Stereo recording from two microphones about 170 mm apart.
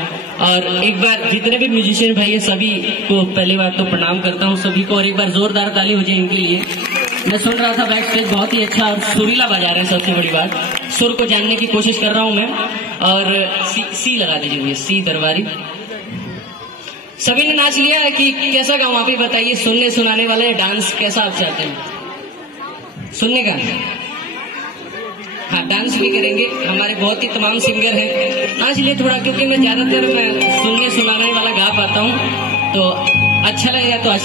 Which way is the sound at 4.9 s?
30° right (ahead or behind).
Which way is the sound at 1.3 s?
50° right (ahead or behind).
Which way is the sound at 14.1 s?
50° right (ahead or behind).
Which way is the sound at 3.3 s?
40° right (ahead or behind).